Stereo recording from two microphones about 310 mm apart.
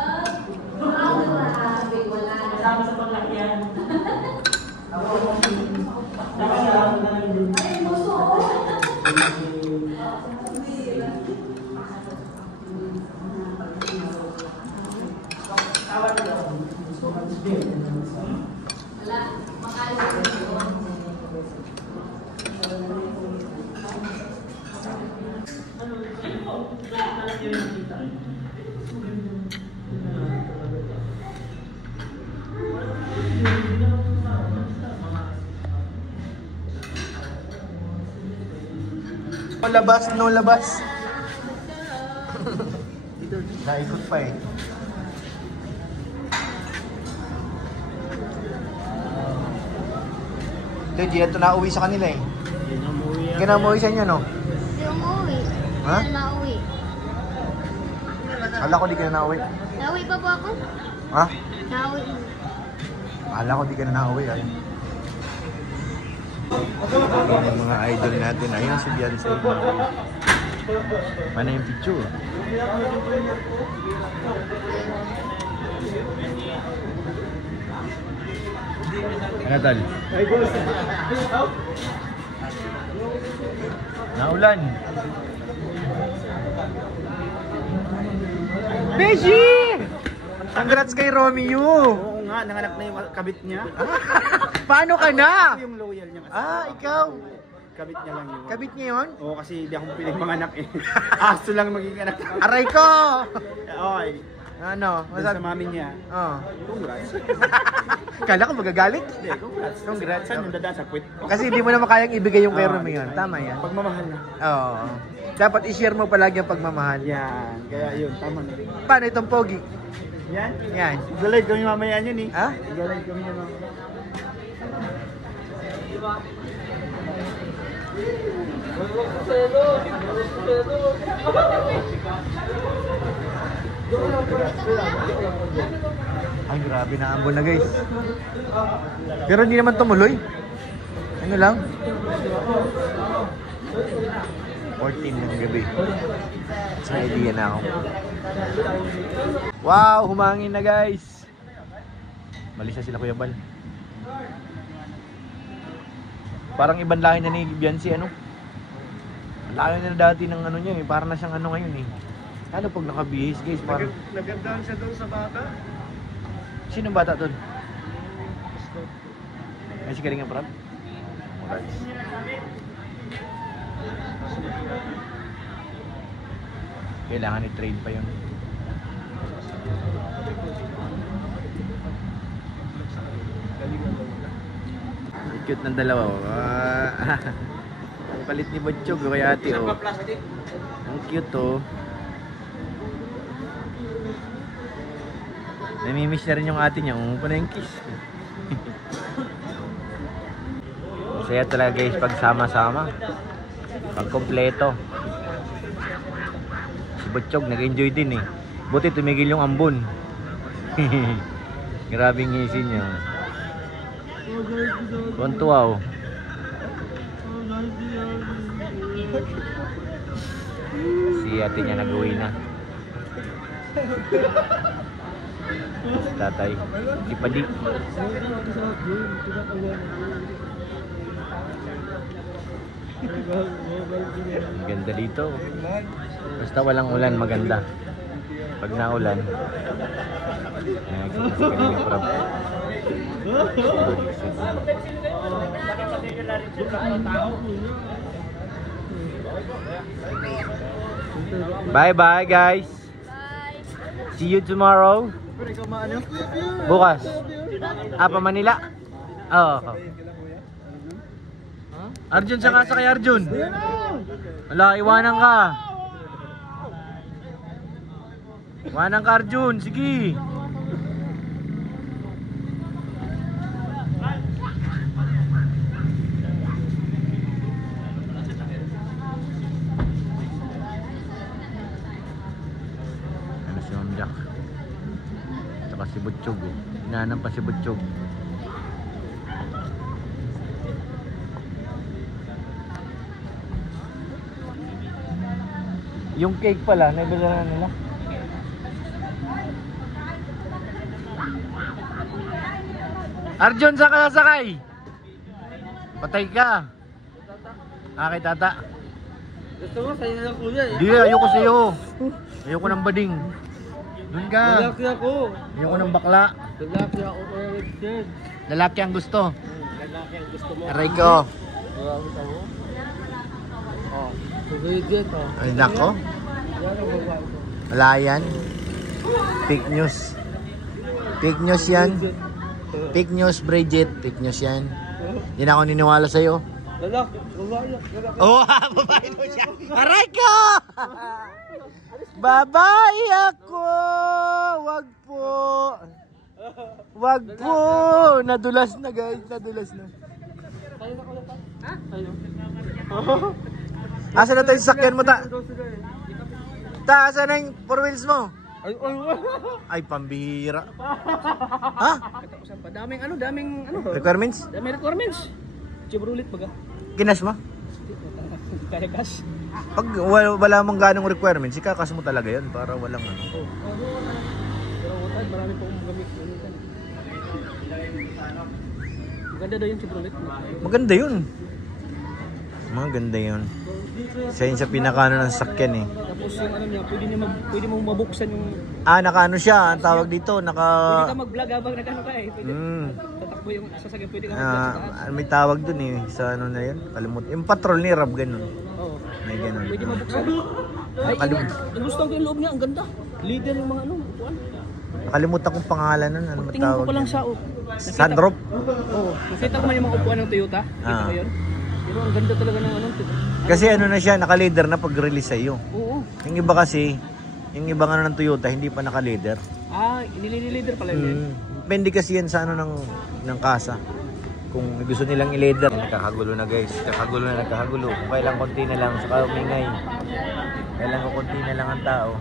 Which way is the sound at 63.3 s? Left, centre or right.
Centre.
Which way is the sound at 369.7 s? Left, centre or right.
Centre.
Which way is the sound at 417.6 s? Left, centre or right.
Centre.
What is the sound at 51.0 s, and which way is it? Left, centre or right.
A man's voice, centre.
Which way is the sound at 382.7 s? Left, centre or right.
Centre.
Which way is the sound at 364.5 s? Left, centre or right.
Centre.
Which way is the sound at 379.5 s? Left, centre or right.
Centre.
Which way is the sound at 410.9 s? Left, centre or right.
Centre.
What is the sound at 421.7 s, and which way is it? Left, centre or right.
A man's voice, centre.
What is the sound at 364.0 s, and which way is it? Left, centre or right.
A man's voice, centre.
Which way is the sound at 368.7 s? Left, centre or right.
Centre.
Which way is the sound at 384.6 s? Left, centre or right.
Centre.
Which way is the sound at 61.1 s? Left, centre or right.
Centre.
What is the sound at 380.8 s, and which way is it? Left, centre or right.
Speech, centre.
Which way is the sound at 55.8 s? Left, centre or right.
Centre.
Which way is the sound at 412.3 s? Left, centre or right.
Centre.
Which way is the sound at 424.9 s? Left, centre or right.
Centre.